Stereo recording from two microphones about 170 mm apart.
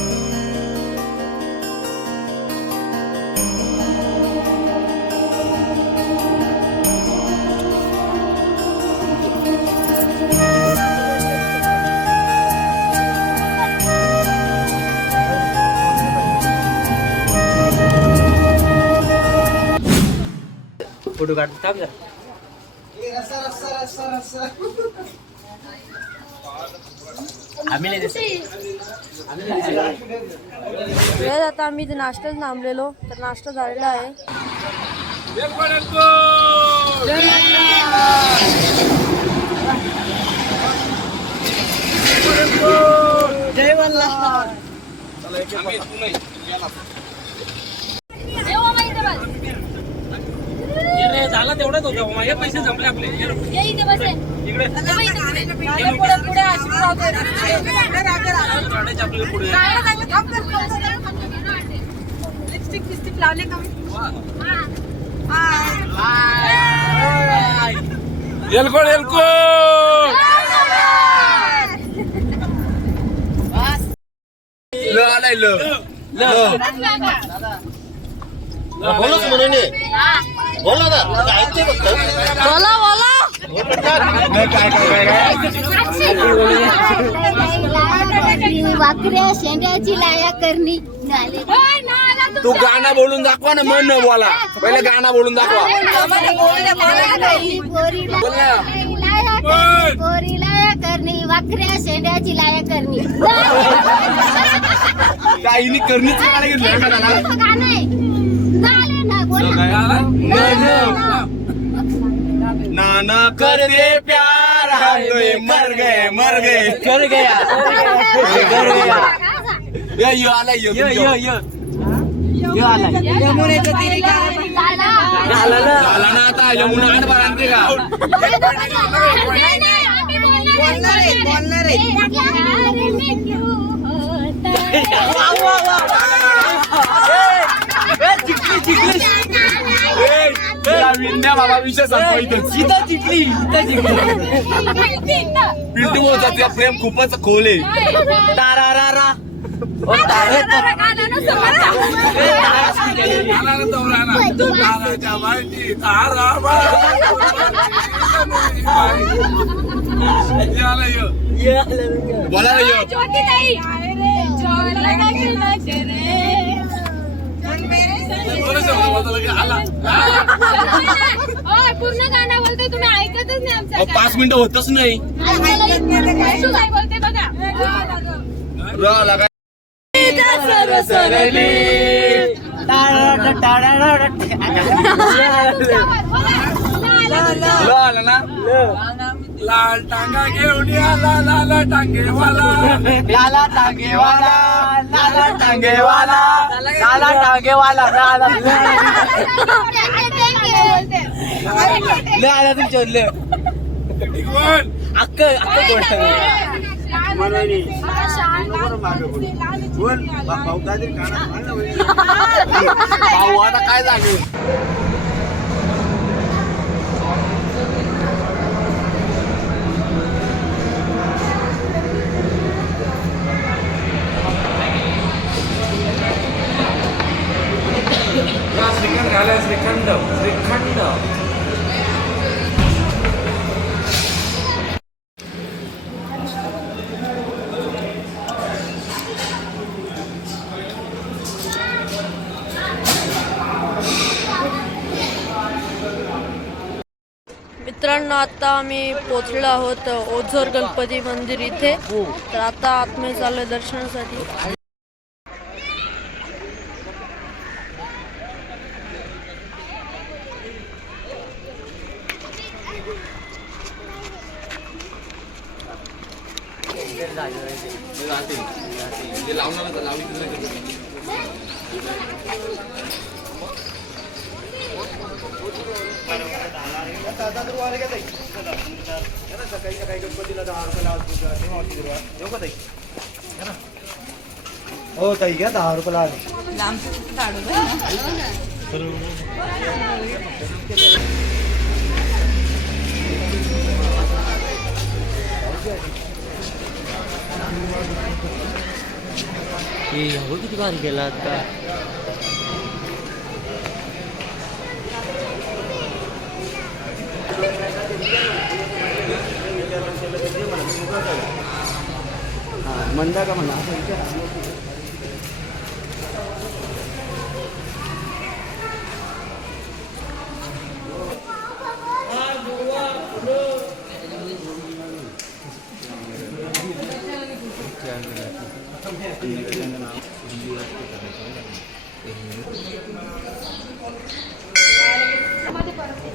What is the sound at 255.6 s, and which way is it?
Children playing, 35° left (ahead or behind).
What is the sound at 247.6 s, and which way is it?
Speech, 5° left (ahead or behind).